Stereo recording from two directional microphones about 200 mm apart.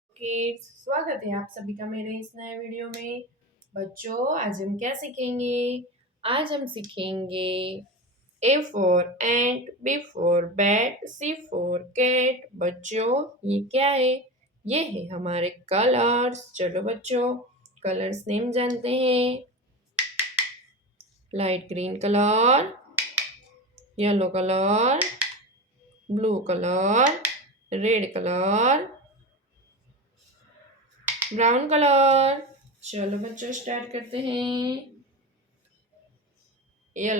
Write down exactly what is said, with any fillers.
Kids, स्वागत है आप सभी का मेरे इस नए वीडियो में। बच्चों, आज हम क्या सीखेंगे? आज हम सीखेंगे A for ant, B for bat, C for cat. बच्चों, ये क्या है? ये है हमारे कलर्स। चलो बच्चों, कलर्स नेम जानते हैं। Light green colour, yellow colour, blue colour, red colour, brown colour. चलो बच्चों, स्टार्ट करते हैं। येलो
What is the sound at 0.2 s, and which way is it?
A woman's voice, 35° right (ahead or behind).